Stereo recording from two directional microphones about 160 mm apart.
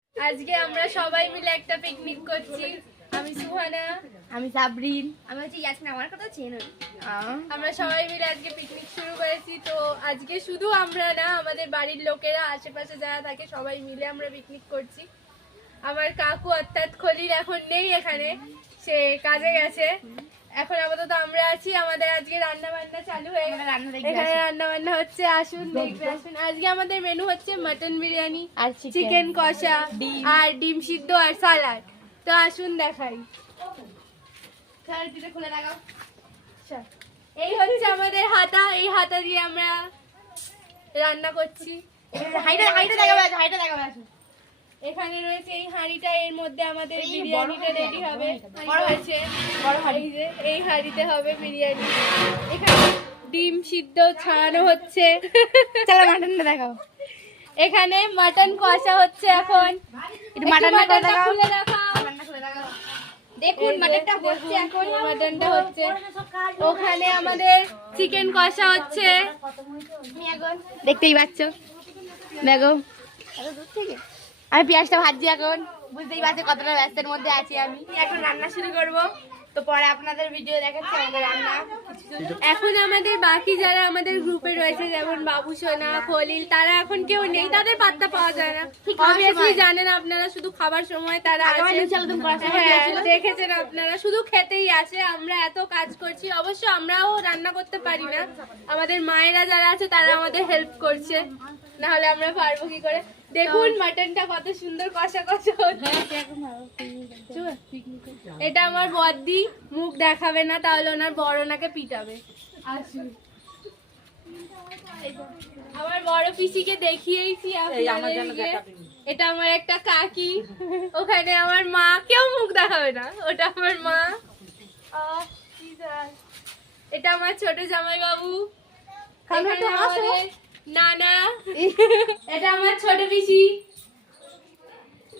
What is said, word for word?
আজকে আমরা সবাই মিলে একটা পিকনিক করছি। আমি সুহানা, আমি সাবরিন, আমি হচ্ছে ইয়াসমিন। আমার কথা চেনো? আমরা সবাই মিলে আজকে পিকনিক শুরু করেছি। তো আজকে শুধু আমরা না, আমাদের বাড়ির লোকেরা, আশেপাশে যারা থাকে সবাই মিলে আমরা পিকনিক করছি। আমার কাকু অর্থাৎ খলিল এখন নেই এখানে, সে কাজে গেছে। এখন আপাতত আমরা আছি। আমাদের আজকে রান্না বান্না চালু হয়ে গেছে, এখানে রান্না বান্না হচ্ছে। আসুন দেখবে আসুন। আজকে আমাদের মেনু হচ্ছে মাটন বিরিয়ানি আর চিকেন কষা আর ডিম সিদ্ধ আর সালাড। তো আসুন দেখাই। খুলে লাগাও। এই হচ্ছে আমাদের হাতা, এই হাতা দিয়ে আমরা রান্না করছি। এখানে রয়েছে এই হাঁড়িটা, এর মধ্যে আমাদের বিরিয়ানিটা রেডি হবে। হয়েছে এই হাঁড়িতে হবে বিরিয়ানি। এখানে ডিম সিদ্ধ ছাড়ানো হচ্ছে। মাটনটা দেখাও। এখানে মাটন কষা হচ্ছে এখন। মাটনটা খুলে দেখাও। দেখুন মাটনটা হচ্ছে এখন, মাটনটা হচ্ছে। ওখানে আমাদের চিকেন কষা হচ্ছে, দেখতেই পাচ্ছ। দেখো আমি পেঁয়াজটা ভাজছি এখন, বুঝতেই পারছি কতটা ব্যস্তের মধ্যে আছি আমি। এখন রান্না শুরু করব, তো পরে আপনাদের ভিডিও দেখাচ্ছি আমাদের রান্না। এখন আমাদের বাকি যারা আমাদের গ্রুপে রয়েছে, যেমন বাবু সোনা, খলিল, তারা এখন কেউ নেই, তাদের পাত্তা পাওয়া যায় না। অবভিয়াসলি জানেন আপনারা, শুধু খাবার সময় তারা দেখেছেন আপনারা, শুধু খেতেই আসে। আমরা এত কাজ করছি, অবশ্য আমরাও রান্না করতে পারি না। আমাদের মায়েরা যারা আছে তারা আমাদের হেল্প করছে, না হলে আমরা পারবো কি করে। দেখুন মাটনটা কত সুন্দর কষা কষা হচ্ছে। এটা আমার বদ্দি, মুখ দেখাবে না, তাহলে ওনার বড় ওনাকে পিটাবে। আসুন, আমার বড় পিসিকে দেখিয়েছি আপনাদেরকে। এটা আমার একটা কাকি, ওখানে আমার মা, কেউ মুখ দেখাবে না, ওটা আমার মা। এটা আমার ছোট জামাই বাবু, নানা। এটা আমার ছোট পিসি।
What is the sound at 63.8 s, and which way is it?
A woman's voice, 60° left (ahead or behind).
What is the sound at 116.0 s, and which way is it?
Speech, 30° left (ahead or behind).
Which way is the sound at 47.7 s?
40° left (ahead or behind).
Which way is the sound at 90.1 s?
20° left (ahead or behind).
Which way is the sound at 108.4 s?
25° left (ahead or behind).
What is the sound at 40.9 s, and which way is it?
A woman's voice, 20° left (ahead or behind).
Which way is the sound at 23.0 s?
15° left (ahead or behind).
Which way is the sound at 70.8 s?
60° left (ahead or behind).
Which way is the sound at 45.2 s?
45° left (ahead or behind).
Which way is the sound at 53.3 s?
70° left (ahead or behind).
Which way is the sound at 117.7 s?
5° left (ahead or behind).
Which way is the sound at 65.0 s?
30° left (ahead or behind).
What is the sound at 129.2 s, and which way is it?
A woman's voice, 10° right (ahead or behind).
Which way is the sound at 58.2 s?
20° left (ahead or behind).